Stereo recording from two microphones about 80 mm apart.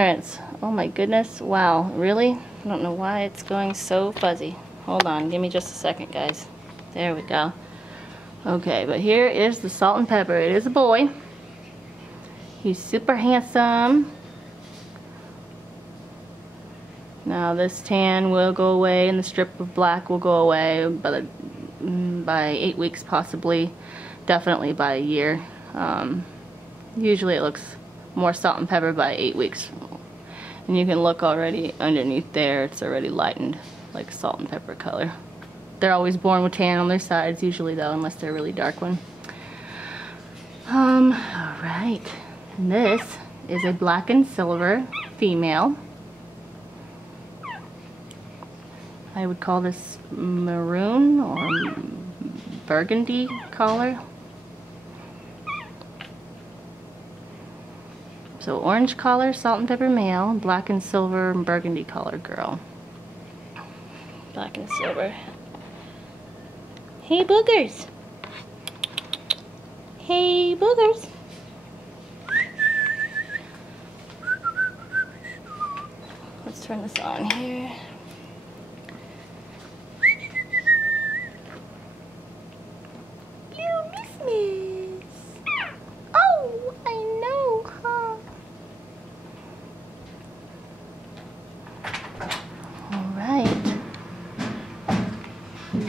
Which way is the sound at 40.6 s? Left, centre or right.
Centre.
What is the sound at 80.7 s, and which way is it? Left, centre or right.
Whistling, centre.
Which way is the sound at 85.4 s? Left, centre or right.
Centre.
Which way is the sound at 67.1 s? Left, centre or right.
Centre.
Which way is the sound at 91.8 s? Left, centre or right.
Centre.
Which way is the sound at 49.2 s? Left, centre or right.
Centre.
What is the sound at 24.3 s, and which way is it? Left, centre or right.
Speech, centre.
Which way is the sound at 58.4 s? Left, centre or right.
Centre.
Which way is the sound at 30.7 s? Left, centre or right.
Centre.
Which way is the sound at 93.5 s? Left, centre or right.
Centre.